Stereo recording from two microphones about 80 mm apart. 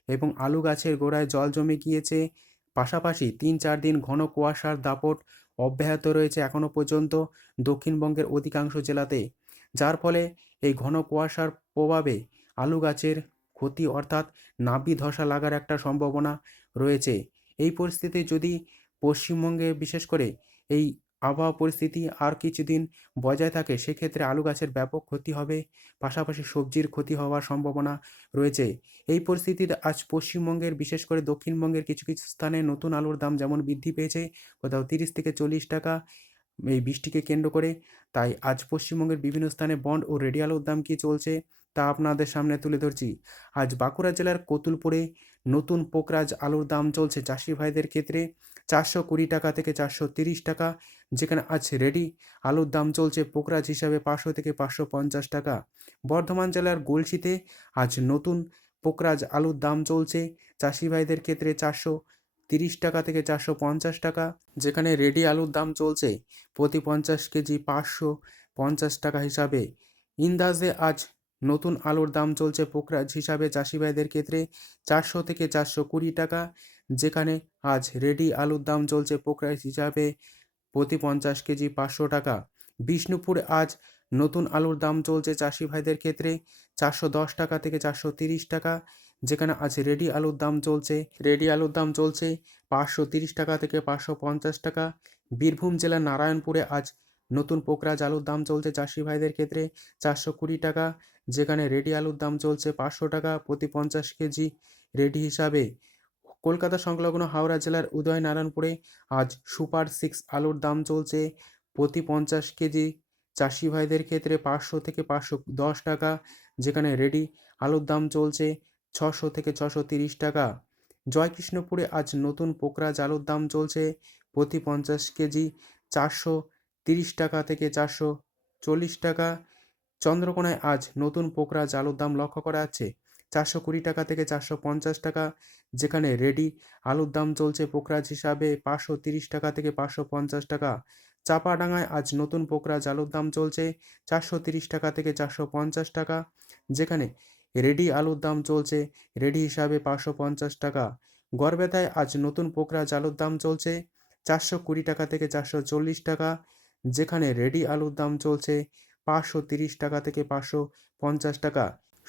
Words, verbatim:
এবং আলু গাছের গোড়ায় জল জমে গিয়েছে। পাশাপাশি তিন চার দিন ঘন কুয়াশার দাপট অব্যাহত রয়েছে এখনও পর্যন্ত দক্ষিণবঙ্গের অধিকাংশ জেলাতে, যার ফলে এই ঘন কুয়াশার প্রভাবে আলু গাছের ক্ষতি অর্থাৎ নাবি ধসা লাগার একটা সম্ভাবনা রয়েছে। এই পরিস্থিতি যদি পশ্চিমবঙ্গে বিশেষ করে এই আবহাওয়া পরিস্থিতি আর কিছুদিন বজায় থাকে, সেক্ষেত্রে আলু গাছের ব্যাপক ক্ষতি হবে, পাশাপাশি সবজির ক্ষতি হওয়ার সম্ভাবনা রয়েছে। এই পরিস্থিতিতে আজ পশ্চিমবঙ্গের বিশেষ করে দক্ষিণবঙ্গের কিছু কিছু স্থানে নতুন আলুর দাম যেমন বৃদ্ধি পেয়েছে, কোথাও তিরিশ থেকে চল্লিশ টাকা এই বৃষ্টিকে কেন্দ্র করে। তাই আজ পশ্চিমবঙ্গের বিভিন্ন স্থানে বন্ড ও রেডি আলুর দাম কী চলছে তা আপনাদের সামনে তুলে ধরছি। আজ বাঁকুড়া জেলার কতুলপুরে নতুন পোকরাজ আলুর দাম চলছে চাষি ভাইদের ক্ষেত্রে চারশো কুড়ি টাকা থেকে চারশো তিরিশ টাকা, যেখানে আজ রেডি আলুর দাম চলছে পোকরাজ হিসাবে পাঁচশো থেকে পাঁচশো পঞ্চাশ টাকা। বর্ধমান জেলার গলসিতে আজ নতুন পোকরাজ আলুর দাম চলছে চাষি ভাইদের ক্ষেত্রে চারশো তিরিশ টাকা থেকে চারশো পঞ্চাশ টাকা, যেখানে রেডি আলুর দাম চলছে প্রতি পঞ্চাশ কেজি পাঁচশো পঞ্চাশ টাকা হিসাবে। ইন্দাসে আজ নতুন আলুর দাম চলছে পোকরাজ হিসাবে চাষি ভাইদের ক্ষেত্রে চারশো থেকে চারশো কুড়ি টাকা, যেখানে আজ রেডি আলুর দাম চলছে পোকরাজ হিসাবে প্রতি পঞ্চাশ কেজি পাঁচশো টাকা। বিষ্ণুপুরে আজ নতুন আলুর দাম চলছে চাষি ভাইদের ক্ষেত্রে চারশো দশ টাকা থেকে চারশো তিরিশ টাকা, যেখানে আজ রেডি আলুর দাম চলছে রেডি আলুর দাম চলছে পাঁচশো তিরিশ টাকা থেকে পাঁচশো পঞ্চাশ টাকা। বীরভূম জেলার নারায়ণপুরে আজ নতুন পোকরাজ আলুর দাম চলছে চাষি ভাইদের ক্ষেত্রে চারশো কুড়ি টাকা, যেখানে রেডি আলুর দাম চলছে পাঁচশো টাকা প্রতি পঞ্চাশ কেজি রেডি হিসাবে। কলকাতা সংলগ্ন হাওড়া জেলার উদয়নারায়ণপুরে আজ সুপার সিক্স আলুর দাম চলছে প্রতি পঞ্চাশ কেজি চাষি ভাইদের ক্ষেত্রে পাঁচশো থেকে পাঁচশো দশ টাকা, যেখানে রেডি আলুর দাম চলছে ছশো থেকে ছশো তিরিশ টাকা। জয়কৃষ্ণপুরে আজ নতুন পোকরাজ আলুর দাম চলছে প্রতি পঞ্চাশ কেজি চারশো তিরিশ টাকা থেকে চারশো চল্লিশ টাকা। চন্দ্রকোনায় আজ নতুন পোকরাজ আলুর দাম লক্ষ্য করা যাচ্ছে চারশো কুড়ি টাকা থেকে চারশো পঞ্চাশ টাকা, যেখানে রেডি আলুর দাম চলছে পোকরাজ হিসাবে পাঁচশো তিরিশ টাকা থেকে পাঁচশো পঞ্চাশ টাকা। চাপাডাঙ্গায় আজ নতুন পোকরাজ আলুর দাম চলছে চারশো তিরিশ টাকা থেকে চারশো পঞ্চাশ টাকা, যেখানে রেডি আলুর দাম চলছে রেডি হিসাবে পাঁচশো পঞ্চাশ টাকা। গড়বেতায় আজ নতুন পোকরাজ আলুর দাম চলছে চারশো কুড়ি টাকা থেকে চারশো চল্লিশ টাকা, যেখানে রেডি আলুর দাম চলছে পাঁচশো তিরিশ টাকা থেকে পাঁচশো পঞ্চাশ টাকা।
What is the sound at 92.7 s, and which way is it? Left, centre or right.
Speech, left.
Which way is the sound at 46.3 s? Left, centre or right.
Left.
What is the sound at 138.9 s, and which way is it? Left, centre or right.
Speech, left.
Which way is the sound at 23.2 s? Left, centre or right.
Left.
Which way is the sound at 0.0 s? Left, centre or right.
Left.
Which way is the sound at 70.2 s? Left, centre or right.
Left.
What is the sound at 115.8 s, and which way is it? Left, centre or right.
Speech, left.